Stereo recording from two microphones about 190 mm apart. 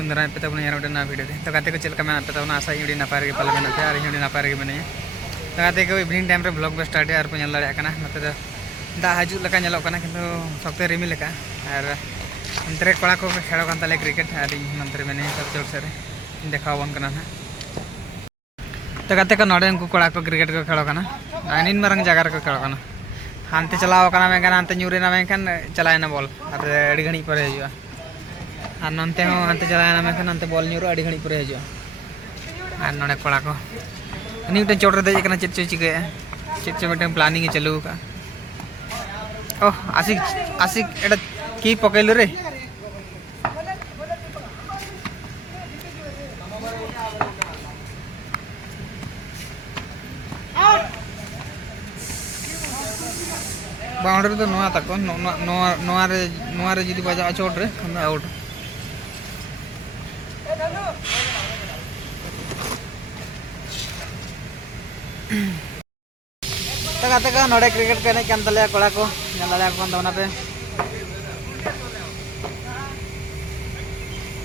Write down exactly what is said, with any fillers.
Beneran peta punya orang udah na video deh. Tak kata kecil kami peta punya asa ini na parigi pala mana tiar ini na parigi mana ya. Tak kata kau evening time re vlog start ya, arpu nyala ya kana. Mata dah haju leka nyala kana, kintu sakte remi leka. Ar antara kola ko khelo kan tale cricket hari nanti mana sab jor sere. Dekha wan kana na. Tak kata kau norden ko kola ko cricket ko khelo kana. Anin marang jagar ko khelo kana. Hanti चलाओ करना मैं कहना hanti nyuri ना मैं कहना चलाए ना ball अब अड़ी घड़ी पर है जो आन नंते हो hanti चलाए ना मैं कहना hanti बॉल nyuru अड़ी घड़ी पर है जो आन नोने कोड़ा को न्यू टेन चोटर दे करना चिट चिट चिके चिट चिट में प्लानिंग चलू का ओह आसिक आसिक एटा की पकेलु रे बाउंड्री तो नोआ तक नो नो नोआ रे नोआ रे जिदी बजा चोट रे खंदा आउट तक आते का नोडे क्रिकेट करने के अंतले कोड़ा को नलाले को अंदना पे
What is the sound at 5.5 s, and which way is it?
Speech, centre (ahead or behind).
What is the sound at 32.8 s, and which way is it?
Speech, centre (ahead or behind).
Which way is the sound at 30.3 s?
20° right (ahead or behind).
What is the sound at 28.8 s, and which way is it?
Speech, centre (ahead or behind).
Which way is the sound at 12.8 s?
5° left (ahead or behind).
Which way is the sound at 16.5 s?
5° left (ahead or behind).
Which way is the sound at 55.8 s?
Centre (ahead or behind).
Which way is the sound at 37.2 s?
Centre (ahead or behind).